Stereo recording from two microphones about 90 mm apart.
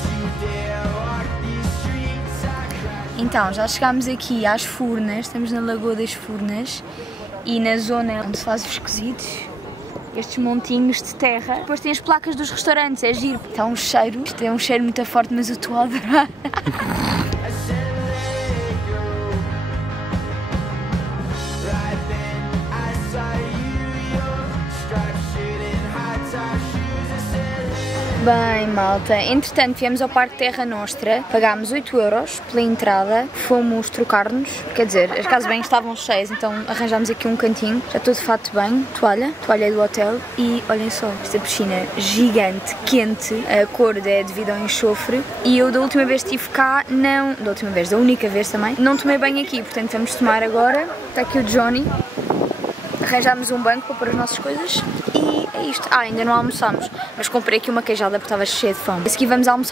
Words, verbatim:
Então, já chegámos aqui às Furnas, estamos na Lagoa das Furnas e na zona onde se faz os cozidos, estes montinhos de terra. Depois tem as placas dos restaurantes, é giro. Está um cheiro, isto é um cheiro muito forte, mas eu estou a adorar. Bem, malta, entretanto viemos ao Parque Terra Nostra, pagámos oito euros pela entrada, fomos trocar-nos, quer dizer, as casas de banho estavam cheias, então arranjámos aqui um cantinho, já estou de fato de banho, toalha, toalha do hotel e olhem só, esta piscina gigante, quente, a cor é devido ao enxofre e eu da última vez que estive cá, não, da última vez, da única vez também, não tomei banho aqui, portanto vamos tomar agora, está aqui o Johnny. Arranjámos um banco para pôr as nossas coisas e é isto. Ah, ainda não almoçámos, mas comprei aqui uma queijada porque estava cheia de fome. A seguir vamos almoçar.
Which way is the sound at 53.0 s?
20° left (ahead or behind).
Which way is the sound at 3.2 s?
Centre (ahead or behind).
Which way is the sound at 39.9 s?
5° right (ahead or behind).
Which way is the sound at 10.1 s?
40° right (ahead or behind).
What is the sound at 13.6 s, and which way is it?
A woman's voice, centre (ahead or behind).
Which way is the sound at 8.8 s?
20° right (ahead or behind).